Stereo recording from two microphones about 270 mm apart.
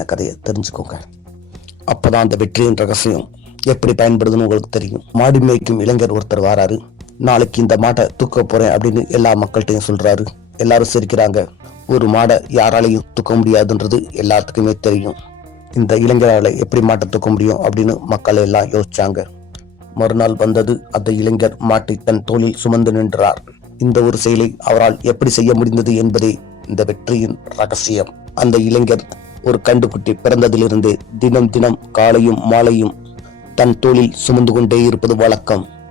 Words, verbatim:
இந்த கதையை தெரிஞ்சுக்கோங்க. அப்போதான் அந்த வெற்றியின் ரகசியம் எப்படி பயன்படுதுன்னு உங்களுக்கு தெரியும். மாடு மேய்க்கும் இளைஞர் ஒருத்தர் வராரு. நாளைக்கு இந்த மாட்டை தூக்க போறேன் அப்படின்னு எல்லா மக்கள்கிட்டையும் சொல்றாரு. எல்லாரும் சிரிக்கிறாங்க. ஒரு மாடை யாராலையும் தூக்க முடியாதுன்றது எல்லாத்துக்குமே தெரியும். இந்த இளைஞரால எப்படி மாட்டை தூக்க முடியும் அப்படின்னு மக்கள் எல்லாம் யோசிச்சாங்க. மறுநாள் வந்தது. அந்த இளைஞர் மாட்டை தன் தோளில் சுமந்து நின்றார். இந்த ஒரு செயலை அவரால் எப்படி செய்ய முடிந்தது என்பதே இந்த வெற்றியின் ரகசியம். அந்த இளைஞர் ஒரு கண்டுக்குட்டி பிறந்ததிலிருந்து தினம் தினம் காலையும் மாலையும் தன் தோளில் சுமந்து கொண்டே இருப்பது வழக்கம்.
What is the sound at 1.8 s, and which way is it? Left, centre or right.
Speech, left.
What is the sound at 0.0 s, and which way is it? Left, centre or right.
Speech, left.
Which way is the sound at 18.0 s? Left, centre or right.
Left.